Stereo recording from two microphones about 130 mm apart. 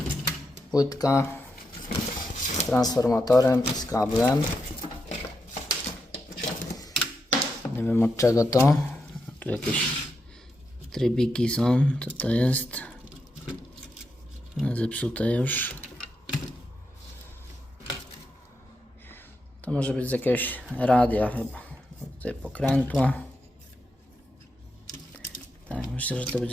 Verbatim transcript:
płytka z transformatorem i z kablem. Nie wiem od czego to. Tu jakieś trybiki są. Co to jest? Zepsute już. To może być z jakiegoś radia chyba. Tutaj pokrętła. Tak, myślę, że to będzie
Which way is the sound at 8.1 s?
25° left (ahead or behind).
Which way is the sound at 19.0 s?
15° left (ahead or behind).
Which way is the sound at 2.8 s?
30° left (ahead or behind).